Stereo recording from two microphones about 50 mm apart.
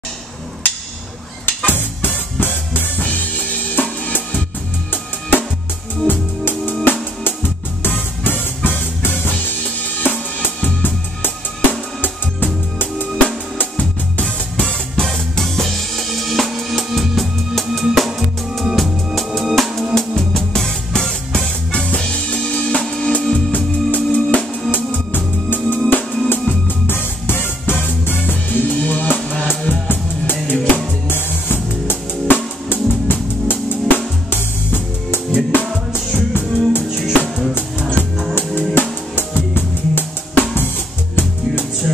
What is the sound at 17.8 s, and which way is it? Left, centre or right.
Music, centre.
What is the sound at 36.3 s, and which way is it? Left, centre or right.
Music, left.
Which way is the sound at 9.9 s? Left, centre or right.
Left.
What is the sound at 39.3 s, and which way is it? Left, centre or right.
Music, left.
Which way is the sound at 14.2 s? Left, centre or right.
Centre.